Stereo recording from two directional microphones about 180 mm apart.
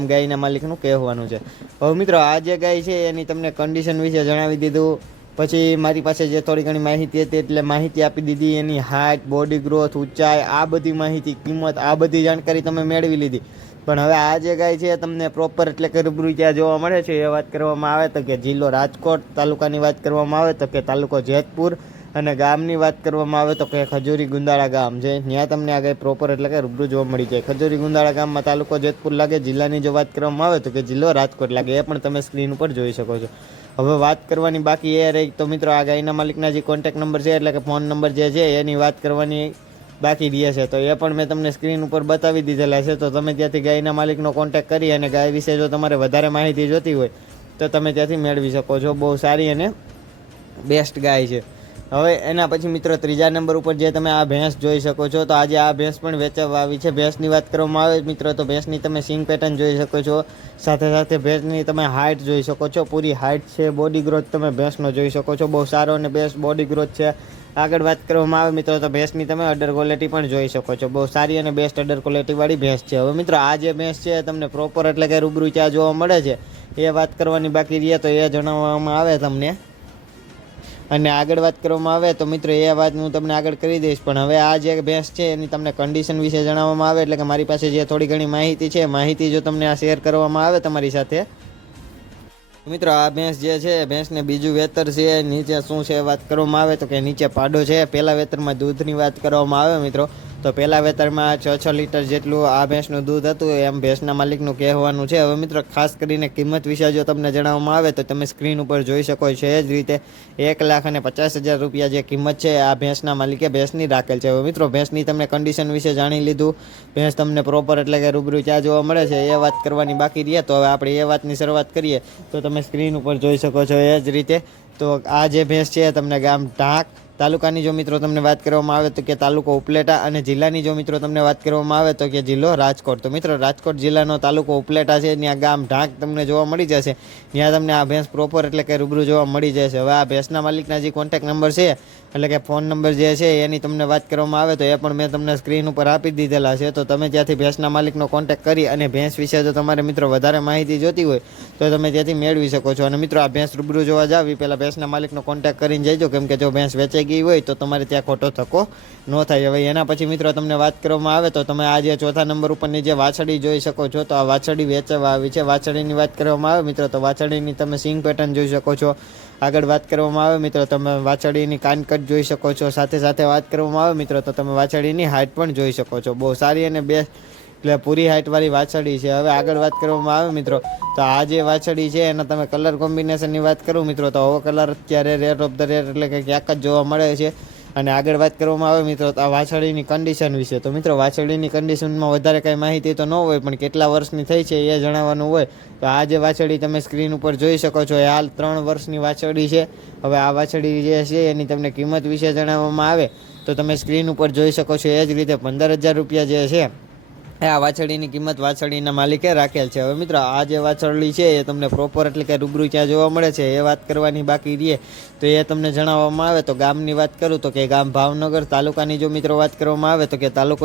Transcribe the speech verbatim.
ગાયના માલિકનું કહેવાનું છે. હવે મિત્રો આ જે ગાય છે એની તમને કન્ડિશન વિશે જણાવી દીધું. પછી મારી પાસે જે થોડી ઘણી માહિતી હતી એટલે માહિતી આપી દીધી. એની હાઇટ, બોડી ગ્રોથ, ઊંચાઈ, આ બધી માહિતી, કિંમત, આ બધી જાણકારી તમે મેળવી લીધી. પણ હવે આ જે ગાય છે તમને પ્રોપર એટલે કે રૂબરૂ ત્યાં જોવા મળે છે એ વાત કરવામાં આવે તો કે જિલ્લો રાજકોટ, તાલુકાની વાત કરવામાં આવે તો કે તાલુકો જેતપુર, અને ગામની વાત કરવામાં આવે તો કે ખજૂરી ગુંદાળા ગામ છે. ત્યાં તમને આ ગાય પ્રોપર એટલે કે રૂબરૂ જોવા મળી જાય. ખજૂરી ગુંદાળા ગામમાં તાલુકો જેતપુર લાગે. જિલ્લાની જો વાત કરવામાં આવે તો કે જિલ્લો રાજકોટ લાગે. એ પણ તમે સ્ક્રીન ઉપર જોઈ શકો છો. હવે વાત કરવાની બાકી એ રહી તો મિત્રો આ ગાયના માલિકના જે કોન્ટેક્ટ નંબર છે એટલે કે ફોન નંબર જે છે એની વાત કરવાની બાકી રહે છે. તો એ પણ મેં તમને સ્ક્રીન ઉપર બતાવી દીધેલા છે. તો તમે ત્યાંથી ગાયના માલિકનો કોન્ટેક્ટ કરી અને ગાય વિશે જો તમારે વધારે માહિતી જોતી હોય તો તમે ત્યાંથી મેળવી શકો છો. બહુ સારી અને બેસ્ટ ગાય છે. હવે એના પછી મિત્રો ત્રીજા નંબર ઉપર જે તમે આ ભેંસ જોઈ શકો છો તો આજે આ ભેંસ પણ વેચવા આવી છે. ભેંસની વાત કરવામાં આવે મિત્રો તો ભેંસની તમે સિંગ પેટર્ન જોઈ શકો છો. સાથે સાથે ભેંસની તમે હાઇટ જોઈ શકો છો. પૂરી હાઇટ છે. બોડી ગ્રોથ તમે ભેંસનો જોઈ શકો છો. બહુ સારો અને બેસ્ટ બોડી ગ્રોથ છે. આગળ વાત કરવામાં આવે મિત્રો તો ભેંસની તમે અડર ક્વોલિટી પણ જોઈ શકો છો. બહુ સારી અને બેસ્ટ અડર ક્વોલિટીવાળી ભેંસ છે. હવે મિત્રો આ જે ભેંસ છે તમને પ્રોપર એટલે કે રૂબરૂ ત્યાં જોવા મળે છે એ વાત કરવાની બાકી રહે તો એ જણાવવામાં આવે તમને. અને આગળ વાત કરવામાં આવે તો મિત્રો એ વાત હું તમને આગળ કરી દઈશ. પણ હવે આ જે ભેંસ છે એની તમને કન્ડિશન વિશે જણાવવામાં આવે એટલે કે મારી પાસે જે થોડી ઘણી માહિતી છે માહિતી જો તમને આ શેર કરવામાં આવે તમારી સાથે. મિત્રો આ ભેંસ જે છે ભેંસને બીજું વેતર છે. નીચે શું છે વાત કરવામાં આવે તો કે નીચે પાડો છે. પહેલા વેતરમાં દૂધની વાત કરવામાં આવે મિત્રો તો પહેલા વેતરમાં છ છ લીટર જેટલું આ ભેંસનું દૂધ હતું એમ ભેંસના માલિકનું કહેવાનું છે. હવે મિત્રો ખાસ કરીને કિંમત વિશે જો તમને જણાવવામાં આવે તો તમે સ્ક્રીન ઉપર જોઈ શકો છો. એ જ રીતે એક લાખ અને પચાસ હજાર રૂપિયા જે કિંમત છે આ ભેંસના માલિકે ભેંસની રાખેલ છે. હવે મિત્રો ભેંસની તમને કન્ડિશન વિશે જાણી લીધું. ભેંસ તમને પ્રોપર એટલે કે રૂબરૂ ક્યાં જોવા મળે છે એ વાત કરવાની બાકી રહે. તો હવે આપણે એ વાતની શરૂઆત કરીએ તો તમે સ્ક્રીન ઉપર જોઈ શકો છો. એ જ રીતે તો આ જે ભેંસ છે તમને ગામ ઢાંક, તાલુકાની જો મિત્રો તમને વાત કરવામાં આવે તો કે તાલુકો ઉપલેટા, અને જિલ્લાની જો મિત્રો તમને વાત કરવામાં આવે તો કે જિલ્લો રાજકોટ. તો મિત્રો રાજકોટ જિલ્લાનો તાલુકો ઉપલેટા છે. ત્યાં ગામ ઢાંક તમને જોવા મળી જશે. ત્યાં તમને આ ભેંસ પ્રોપર એટલે કે રૂબરૂ જોવા મળી જશે. હવે આ ભેંસના માલિકના જે કોન્ટેક્ટ નંબર છે એટલે કે ફોન નંબર જે છે એની તમને વાત કરવામાં આવે તો એ પણ મેં તમને સ્ક્રીન ઉપર આપી દીધેલા છે. તો તમે ત્યાંથી ભેંસના માલિકનો કોન્ટેક્ટ કરી અને ભેંસ વિશે જો તમારે મિત્રો વધારે માહિતી જોતી હોય તો તમે ત્યાંથી મેળવી શકો છો. અને મિત્રો આ ભેંસ રૂબરૂ જોવા જાવી પહેલાં ભેંસના માલિકનો કોન્ટેક્ટ કરીને જઈજો, કેમ કે જો ભેંસ વેચાઈ ગઈ હોય તો તમારે ત્યાં ખોટો ધક્કો ન થાય. હવે એના પછી મિત્રો તમને વાત કરવામાં આવે તો તમે આ જે ચોથા નંબર ઉપરની જે વાછડી જોઈ શકો છો તો આ વાછડી વેચવા આવી છે. વાછડીની વાત કરવામાં આવે મિત્રો તો વાછડીની તમે સિંગ પેટર્ન જોઈ શકો છો. આગળ વાત કરવામાં આવે મિત્રો તમે વાછડીની કાનકટ જોઈ શકો છો. સાથે સાથે વાત કરવામાં આવે મિત્રો તો તમે વાછડીની હાઇટ પણ જોઈ શકો છો. બહુ સારી અને બે એટલે પૂરી હાઇટવાળી વાછડી છે. હવે આગળ વાત કરવામાં આવે મિત્રો તો આ જે વાછડી છે એના તમે કલર કોમ્બિનેશનની વાત કરું મિત્રો તો હવે કલર અત્યારે રેડ ઓફ ધ રેડ એટલે કે ક્યાંક જ જોવા મળે છે. અને આગળ વાત કરવામાં આવે મિત્રો તો આ વાછડીની કન્ડિશન વિશે તો મિત્રો વાછડીની કન્ડિશનમાં વધારે કાંઈ માહિતી તો ન હોય પણ કેટલા વર્ષની થઈ છે એ જણાવવાનું હોય. તો આ જે વાછડી તમે સ્ક્રીન ઉપર જોઈ શકો છો એ હાલ ત્રણ વર્ષની વાછડી છે. હવે આ વાછડી જે છે એની તમને કિંમત વિશે જણાવવામાં આવે તો તમે સ્ક્રીન ઉપર જોઈ શકો છો. એ જ રીતે પંદર હજાર રૂપિયા જે છે આ વાછડીની કિંમત વાછડીના માલિકે રાખેલ છે. હવે મિત્રો આ જે વાછરડી છે એ તમને પ્રોપર એટલે કે રૂબરૂ ક્યાં જોવા મળે છે એ વાત કરવાની બાકી રહે તો એ તમને જણાવવામાં આવે તો ગામની વાત કરું તો કે ગામ ભાવનગર, તાલુકાની જો મિત્રો વાત કરવામાં આવે તો કે તાલુકો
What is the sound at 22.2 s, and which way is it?
A man's voice, 20° right (ahead or behind).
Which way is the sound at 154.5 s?
45° right (ahead or behind).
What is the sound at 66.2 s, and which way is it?
Speech, 30° right (ahead or behind).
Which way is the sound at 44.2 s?
35° right (ahead or behind).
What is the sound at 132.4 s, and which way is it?
Speech, 35° right (ahead or behind).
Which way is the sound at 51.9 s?
25° right (ahead or behind).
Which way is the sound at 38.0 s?
35° right (ahead or behind).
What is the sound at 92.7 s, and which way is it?
Speech, 40° right (ahead or behind).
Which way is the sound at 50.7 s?
35° right (ahead or behind).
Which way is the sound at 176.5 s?
35° right (ahead or behind).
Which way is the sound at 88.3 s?
35° right (ahead or behind).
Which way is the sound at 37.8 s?
20° right (ahead or behind).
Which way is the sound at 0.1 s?
30° right (ahead or behind).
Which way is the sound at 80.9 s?
35° right (ahead or behind).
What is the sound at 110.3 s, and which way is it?
Speech, 40° right (ahead or behind).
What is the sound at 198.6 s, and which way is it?
Speech, 35° right (ahead or behind).